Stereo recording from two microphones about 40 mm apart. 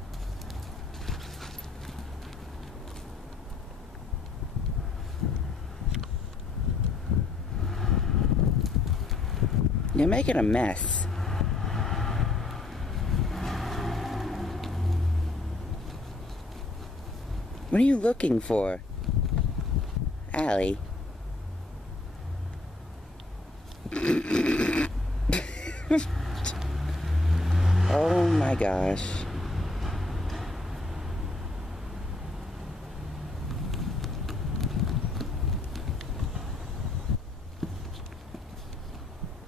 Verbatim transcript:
You're making a mess. What are you looking for? Allie? Oh my gosh.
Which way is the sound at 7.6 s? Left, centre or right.
Centre.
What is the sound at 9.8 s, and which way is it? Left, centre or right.
Speech, left.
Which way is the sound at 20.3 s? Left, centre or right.
Left.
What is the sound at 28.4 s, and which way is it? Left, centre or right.
Speech, left.